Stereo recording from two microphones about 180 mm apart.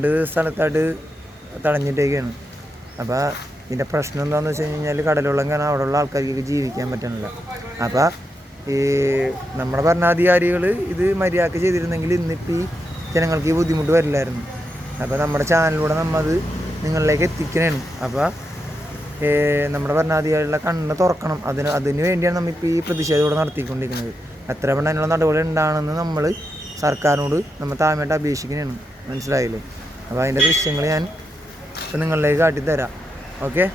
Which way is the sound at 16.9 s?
15° right (ahead or behind).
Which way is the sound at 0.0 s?
10° right (ahead or behind).